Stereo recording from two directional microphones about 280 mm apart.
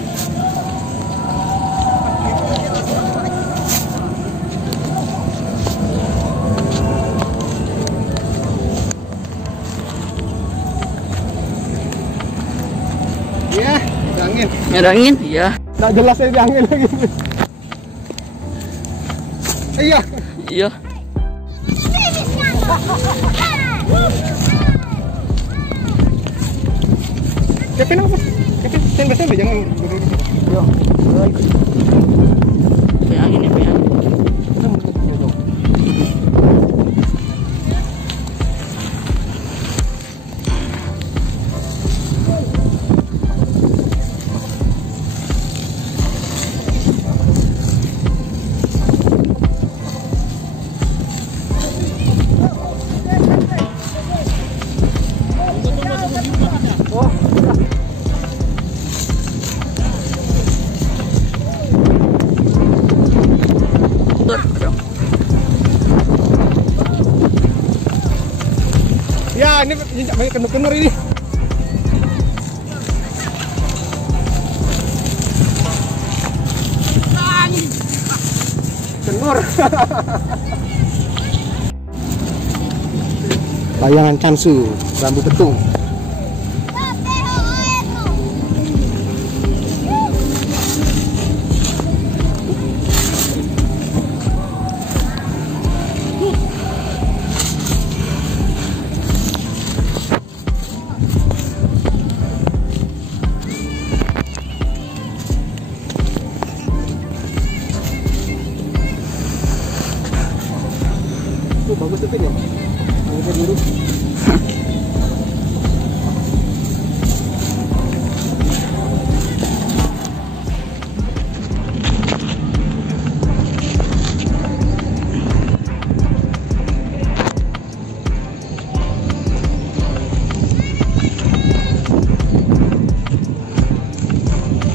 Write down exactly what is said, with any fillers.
Iya, ada angin. Ada angin? Iya. Nggak jelas ya, ada angin lagi. Iya. Iya. Kevin apa? Kevin, jangan bersama, jangan. Yo, lagi. Kayak angin ya, kayak angin. Ya, ini banyak kenur-kenur ini. Kenur. Layangan cansu, bambu betung. Bagus tuh ya, bagusnya biru.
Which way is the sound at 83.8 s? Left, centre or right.
Right.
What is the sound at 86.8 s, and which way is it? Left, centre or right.
Child singing, centre.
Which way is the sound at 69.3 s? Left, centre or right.
Right.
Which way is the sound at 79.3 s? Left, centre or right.
Centre.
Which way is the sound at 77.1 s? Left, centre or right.
Left.